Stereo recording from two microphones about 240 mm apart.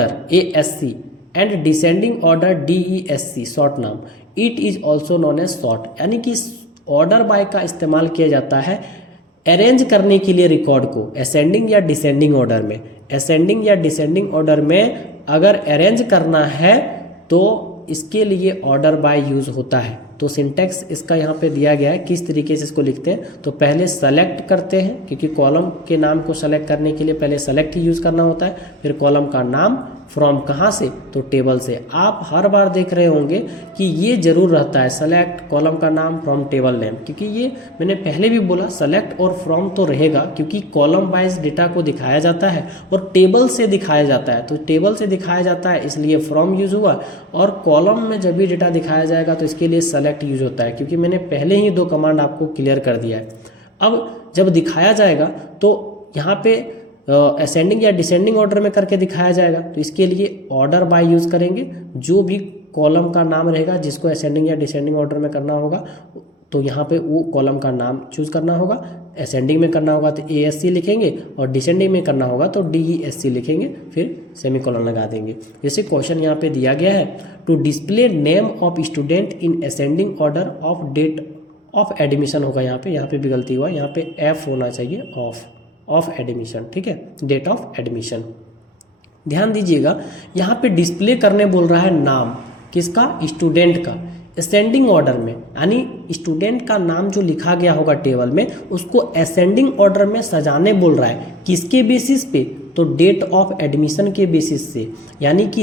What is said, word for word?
A S C and descending order D E S C short नाम, it is also known as sort, यानी कि order by का इस्तेमाल किया जाता है अरेंज करने के लिए रिकॉर्ड को असेंडिंग या डिसेंडिंग ऑर्डर में। असेंडिंग या डिसेंडिंग ऑर्डर में अगर अरेंज करना है तो इसके लिए ऑर्डर बाय यूज होता है। तो सिंटेक्स इसका यहाँ पे दिया गया है, किस तरीके से इसको लिखते हैं। तो पहले सेलेक्ट करते हैं, क्योंकि कॉलम के नाम को सेलेक्ट करने के लिए पहले सेलेक्ट ही यूज़ करना होता है। फिर कॉलम का नाम फ्रॉम कहाँ से, तो टेबल से। आप हर बार देख रहे होंगे कि ये जरूर रहता है सेलेक्ट कॉलम का नाम फ्रॉम टेबल नेम, क्योंकि ये मैंने पहले भी बोला सेलेक्ट और फ्रॉम तो रहेगा, क्योंकि कॉलम वाइज डेटा को दिखाया जाता है और टेबल से दिखाया जाता है। तो टेबल से दिखाया जाता है इसलिए फ्रॉम यूज हुआ, और कॉलम में जब भी डेटा दिखाया जाएगा तो इसके लिए सेलेक्ट यूज होता है, क्योंकि मैंने पहले ही दो कमांड आपको क्लियर कर दिया है। अब जब दिखाया जाएगा तो यहाँ पे असेंडिंग या डिसेंडिंग ऑर्डर में करके दिखाया जाएगा, तो इसके लिए ऑर्डर बाय यूज़ करेंगे। जो भी कॉलम का नाम रहेगा जिसको असेंडिंग या डिसेंडिंग ऑर्डर में करना होगा, तो यहाँ पे वो कॉलम का नाम चूज करना होगा। असेंडिंग में करना होगा तो ए एस सी लिखेंगे, और डिसेंडिंग में करना होगा तो डी ई एस सी लिखेंगे, फिर सेमीकोलन लगा देंगे। जैसे क्वेश्चन यहाँ पे दिया गया है, to display name of student in ascending order of date of admission होगा। यहाँ पे यहाँ पे भी गलती हुआ, यहाँ पे एफ होना चाहिए, ऑफ ऑफ एडमिशन, ठीक है, डेट ऑफ एडमिशन। ध्यान दीजिएगा, यहाँ पे डिस्प्ले करने बोल रहा है नाम किसका, स्टूडेंट का, असेंडिंग ऑर्डर में, यानी स्टूडेंट का नाम जो लिखा गया होगा टेबल में उसको असेंडिंग ऑर्डर में सजाने बोल रहा है। किसके बेसिस पे, तो डेट ऑफ एडमिशन के बेसिस से, यानी कि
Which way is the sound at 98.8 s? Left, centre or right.
Left.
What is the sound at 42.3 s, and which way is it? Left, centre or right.
A man's voice, left.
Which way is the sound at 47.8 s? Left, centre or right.
Left.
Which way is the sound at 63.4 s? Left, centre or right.
Left.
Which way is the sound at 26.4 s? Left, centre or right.
Left.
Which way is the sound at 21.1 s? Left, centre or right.
Left.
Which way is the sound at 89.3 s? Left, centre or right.
Left.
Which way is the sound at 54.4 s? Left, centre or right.
Left.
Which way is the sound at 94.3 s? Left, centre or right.
Left.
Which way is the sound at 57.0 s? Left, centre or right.
Left.